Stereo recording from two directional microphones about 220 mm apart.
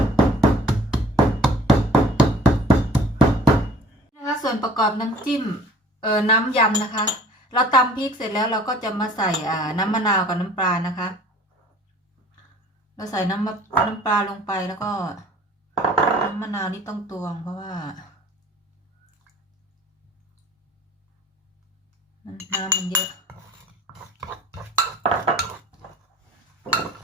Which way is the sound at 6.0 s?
20° left (ahead or behind).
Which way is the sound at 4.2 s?
20° left (ahead or behind).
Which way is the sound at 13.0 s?
15° left (ahead or behind).